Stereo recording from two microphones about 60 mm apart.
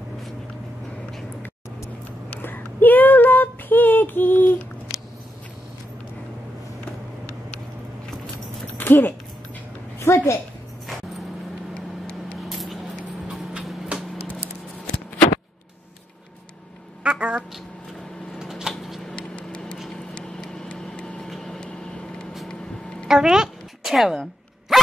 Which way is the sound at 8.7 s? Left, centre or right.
Left.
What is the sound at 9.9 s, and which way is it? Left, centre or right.
A woman's voice, left.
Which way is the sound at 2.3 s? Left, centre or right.
Left.